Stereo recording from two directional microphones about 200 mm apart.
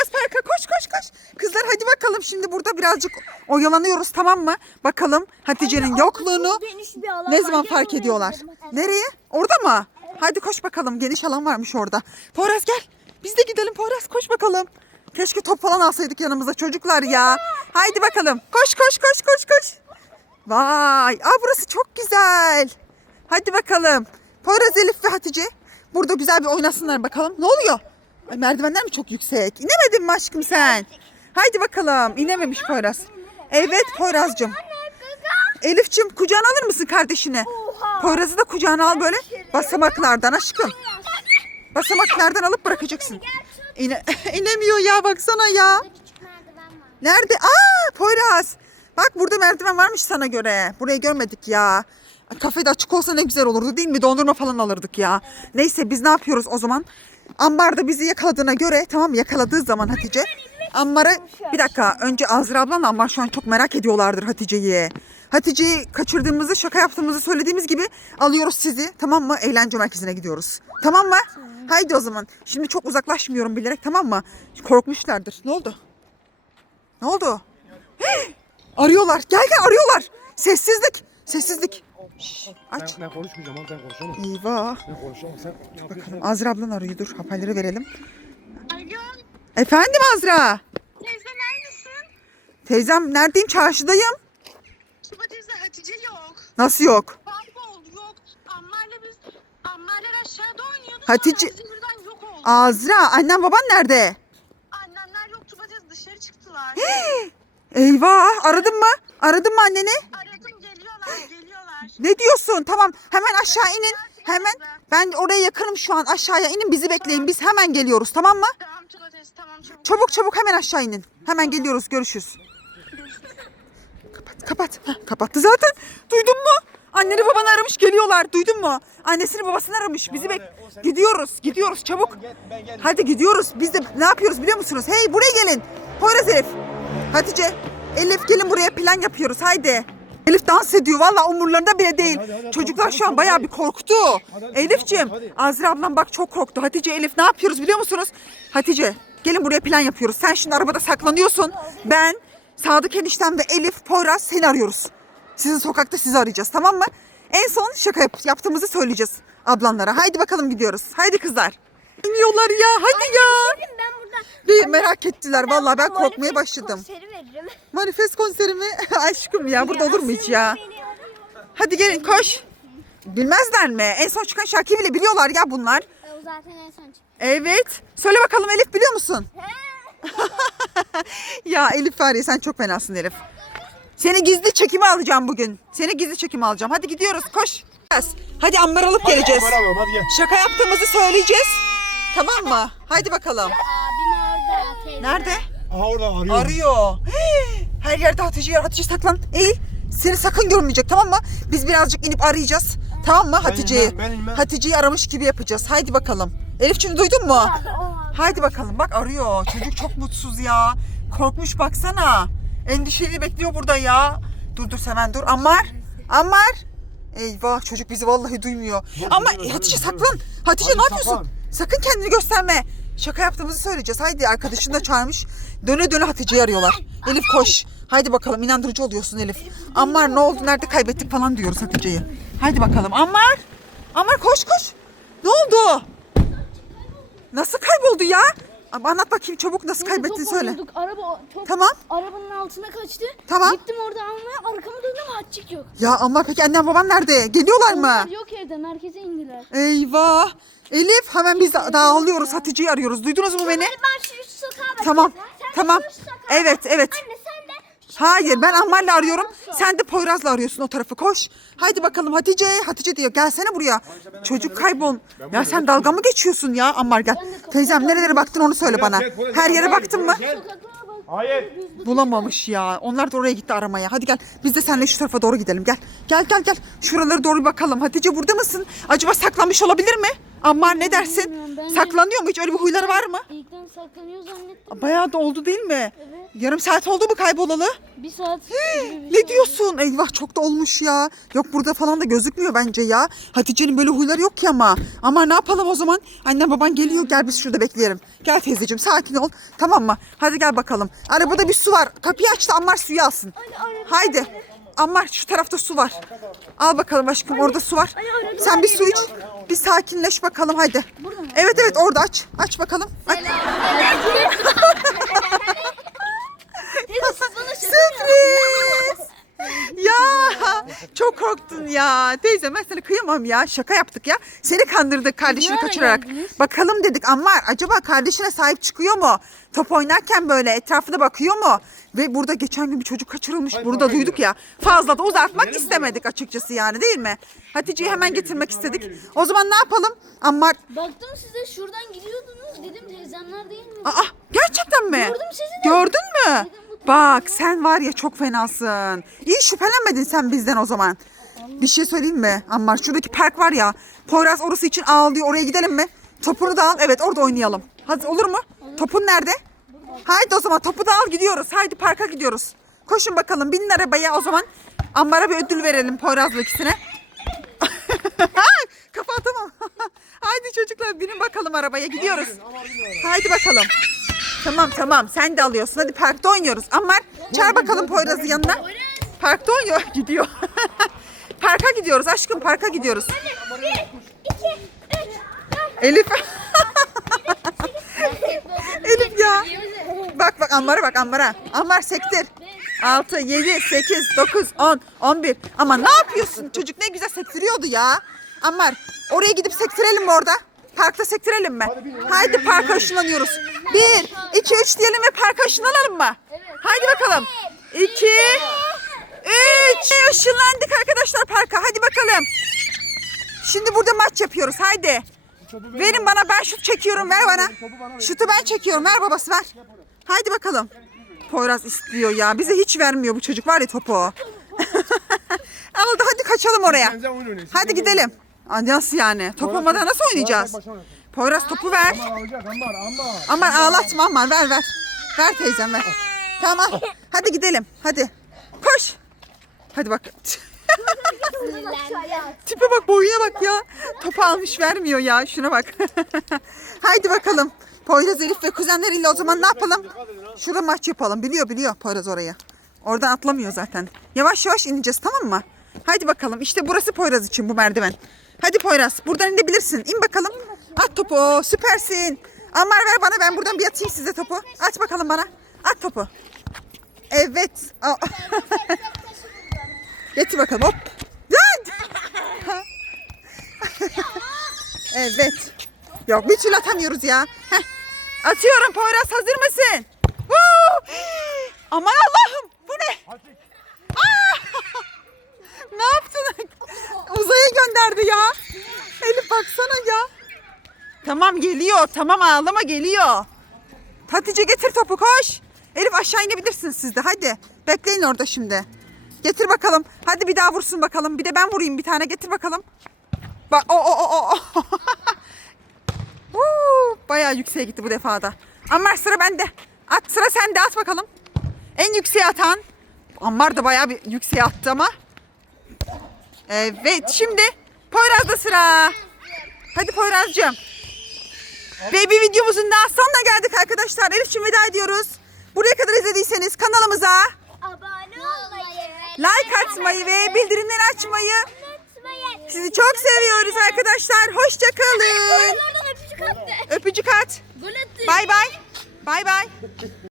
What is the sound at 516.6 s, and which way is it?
A woman's voice, centre (ahead or behind).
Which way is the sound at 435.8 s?
40° right (ahead or behind).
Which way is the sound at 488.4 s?
55° left (ahead or behind).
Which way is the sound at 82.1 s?
5° left (ahead or behind).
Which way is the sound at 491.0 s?
5° right (ahead or behind).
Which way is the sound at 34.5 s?
5° right (ahead or behind).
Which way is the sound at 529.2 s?
10° right (ahead or behind).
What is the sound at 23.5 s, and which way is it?
Speech, 10° left (ahead or behind).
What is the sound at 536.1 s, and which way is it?
Speech, 60° right (ahead or behind).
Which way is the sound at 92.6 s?
10° left (ahead or behind).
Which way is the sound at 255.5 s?
10° right (ahead or behind).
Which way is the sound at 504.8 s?
5° right (ahead or behind).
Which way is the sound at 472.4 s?
10° right (ahead or behind).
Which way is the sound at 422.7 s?
10° right (ahead or behind).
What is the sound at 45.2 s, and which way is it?
Speech, 20° left (ahead or behind).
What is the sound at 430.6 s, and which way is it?
A woman's voice, 15° right (ahead or behind).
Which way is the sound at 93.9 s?
15° left (ahead or behind).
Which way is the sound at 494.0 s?
10° right (ahead or behind).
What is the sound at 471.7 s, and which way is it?
Snicker, 65° right (ahead or behind).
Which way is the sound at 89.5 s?
10° left (ahead or behind).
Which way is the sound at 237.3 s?
10° right (ahead or behind).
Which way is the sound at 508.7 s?
10° right (ahead or behind).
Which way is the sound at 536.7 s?
5° right (ahead or behind).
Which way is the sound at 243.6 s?
Centre (ahead or behind).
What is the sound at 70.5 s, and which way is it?
A woman's voice, 15° left (ahead or behind).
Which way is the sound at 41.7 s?
15° left (ahead or behind).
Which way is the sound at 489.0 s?
15° right (ahead or behind).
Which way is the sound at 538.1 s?
Centre (ahead or behind).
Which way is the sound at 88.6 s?
10° right (ahead or behind).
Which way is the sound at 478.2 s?
10° right (ahead or behind).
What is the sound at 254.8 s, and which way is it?
Speech, 10° right (ahead or behind).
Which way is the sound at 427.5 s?
15° right (ahead or behind).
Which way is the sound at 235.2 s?
5° left (ahead or behind).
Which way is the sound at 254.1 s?
Centre (ahead or behind).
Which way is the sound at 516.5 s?
Centre (ahead or behind).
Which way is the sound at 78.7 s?
25° left (ahead or behind).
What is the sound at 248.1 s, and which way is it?
A woman's voice, 5° left (ahead or behind).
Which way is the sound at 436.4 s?
20° right (ahead or behind).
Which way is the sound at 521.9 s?
5° right (ahead or behind).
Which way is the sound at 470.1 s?
25° right (ahead or behind).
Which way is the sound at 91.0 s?
5° left (ahead or behind).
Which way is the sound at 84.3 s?
15° left (ahead or behind).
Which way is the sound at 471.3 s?
15° right (ahead or behind).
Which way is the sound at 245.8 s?
20° right (ahead or behind).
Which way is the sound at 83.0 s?
5° right (ahead or behind).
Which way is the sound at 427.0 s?
55° right (ahead or behind).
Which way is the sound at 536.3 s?
35° right (ahead or behind).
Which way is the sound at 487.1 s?
25° right (ahead or behind).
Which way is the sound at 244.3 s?
15° right (ahead or behind).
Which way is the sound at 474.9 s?
20° right (ahead or behind).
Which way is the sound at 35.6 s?
15° left (ahead or behind).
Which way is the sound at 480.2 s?
5° right (ahead or behind).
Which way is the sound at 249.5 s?
20° right (ahead or behind).